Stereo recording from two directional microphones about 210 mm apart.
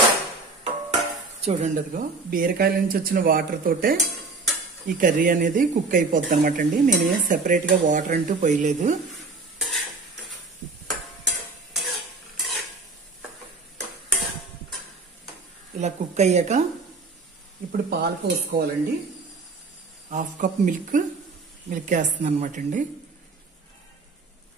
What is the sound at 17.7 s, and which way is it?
Speech, 50° right (ahead or behind).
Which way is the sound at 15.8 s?
30° right (ahead or behind).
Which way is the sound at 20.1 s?
35° right (ahead or behind).